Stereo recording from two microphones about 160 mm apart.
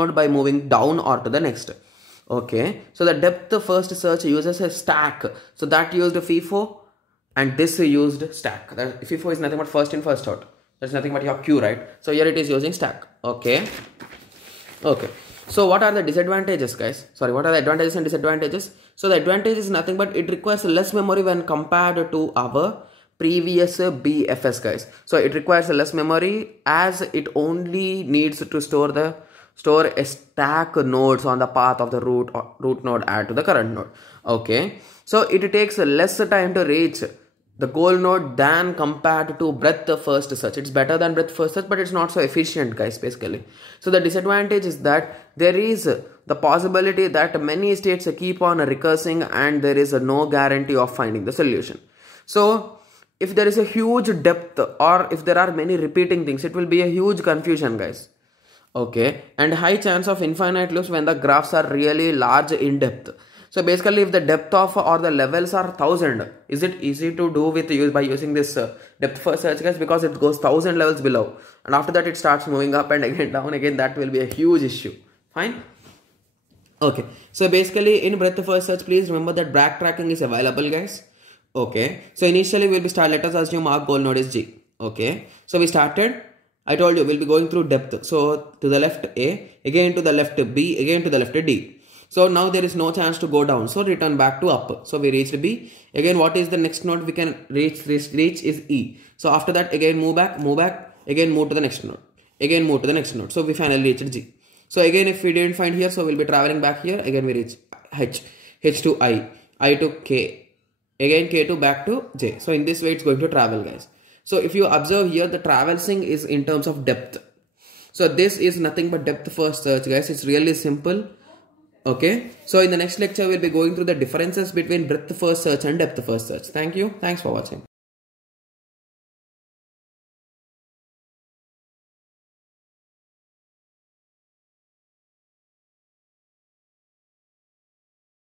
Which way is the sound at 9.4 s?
Centre (ahead or behind).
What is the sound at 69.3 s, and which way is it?
Speech, 10° right (ahead or behind).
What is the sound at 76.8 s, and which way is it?
A man's voice, 55° right (ahead or behind).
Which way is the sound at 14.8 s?
35° right (ahead or behind).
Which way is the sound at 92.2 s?
50° right (ahead or behind).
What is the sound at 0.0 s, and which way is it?
Speech, 25° right (ahead or behind).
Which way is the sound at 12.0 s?
25° right (ahead or behind).